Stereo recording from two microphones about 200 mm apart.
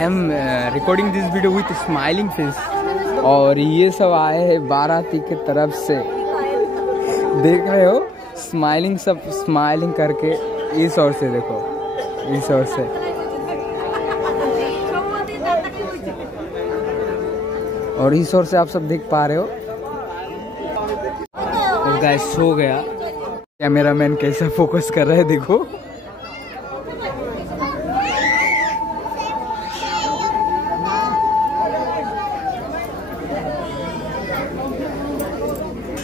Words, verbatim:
I am recording this video with smiling face और ये सब आए हैं बाराती की तरफ से, देख रहे हो स्माइलिंग, सब स्माइलिंग करके इस ओर से देखो, इस ओर से। और इस ओर से आप सब देख पा रहे हो। और गाइस सो गया, कैमरामैन कैसा फोकस कर रहा है देखो।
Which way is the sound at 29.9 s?
25° right (ahead or behind).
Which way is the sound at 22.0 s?
45° left (ahead or behind).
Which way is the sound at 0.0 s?
10° left (ahead or behind).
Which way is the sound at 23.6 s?
10° left (ahead or behind).